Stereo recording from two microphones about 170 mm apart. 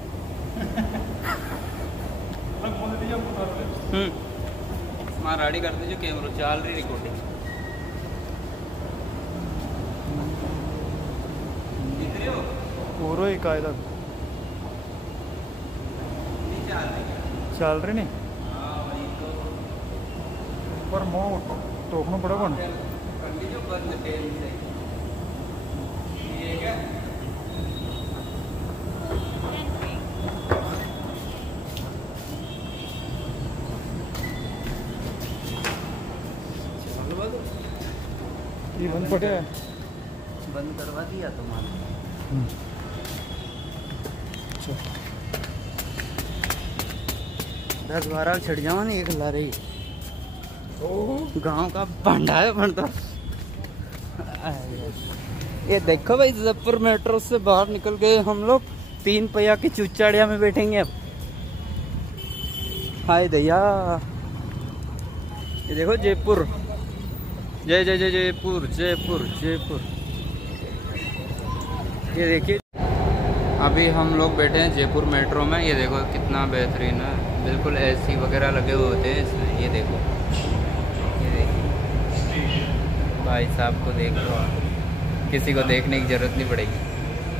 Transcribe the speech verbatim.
मैं रेडी कर दीजिए कैमरा चल रही रिकॉर्डिंग पूरा ही कायदा चल रही नहीं पर मोह टोकना पड़ा कौन ये बंद पड़े बंद करवा दिया तुम्हारा दस बारह छड़ जाओ ना एक लारे गांव का भंडा है भंडा। ये देखो भाई जफर मेट्रो से बाहर निकल गए हम लोग तीन पहिया की चुचाड़िया में बैठेंगे अब। हाय दया ये देखो जयपुर जय जय जय जयपुर जयपुर जयपुर। ये देखिए अभी हम लोग बैठे हैं जयपुर मेट्रो में। ये देखो कितना बेहतरीन है बिल्कुल एसी वगैरह लगे हुए होते हैं इसमें। ये देखो ये देखिए भाई साहब को देख लो किसी को देखने की जरूरत नहीं पड़ेगी।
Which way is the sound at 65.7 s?
15° right (ahead or behind).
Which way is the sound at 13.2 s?
5° right (ahead or behind).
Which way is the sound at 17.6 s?
10° right (ahead or behind).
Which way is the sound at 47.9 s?
15° right (ahead or behind).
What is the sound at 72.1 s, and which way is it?
Speech, 15° right (ahead or behind).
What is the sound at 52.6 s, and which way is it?
Speech, 15° right (ahead or behind).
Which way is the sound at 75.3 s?
5° left (ahead or behind).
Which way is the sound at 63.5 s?
10° right (ahead or behind).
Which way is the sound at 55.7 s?
25° right (ahead or behind).